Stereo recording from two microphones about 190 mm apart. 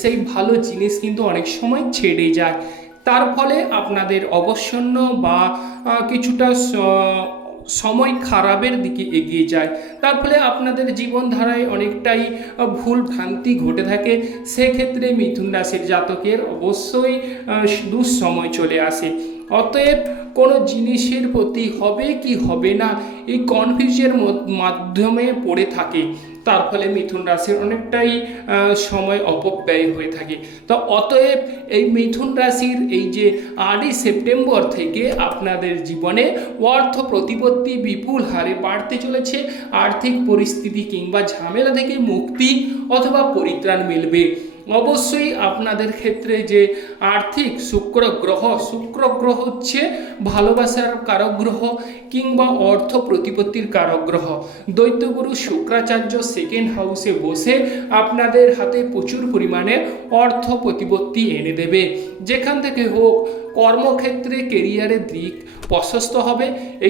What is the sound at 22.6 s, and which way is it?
A man's voice, 55° right (ahead or behind).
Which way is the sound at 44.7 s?
55° right (ahead or behind).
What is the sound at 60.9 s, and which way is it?
Speech, 55° right (ahead or behind).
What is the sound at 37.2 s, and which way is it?
A man's voice, 50° right (ahead or behind).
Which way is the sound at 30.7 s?
55° right (ahead or behind).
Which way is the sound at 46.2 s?
60° right (ahead or behind).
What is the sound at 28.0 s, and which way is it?
Speech, 60° right (ahead or behind).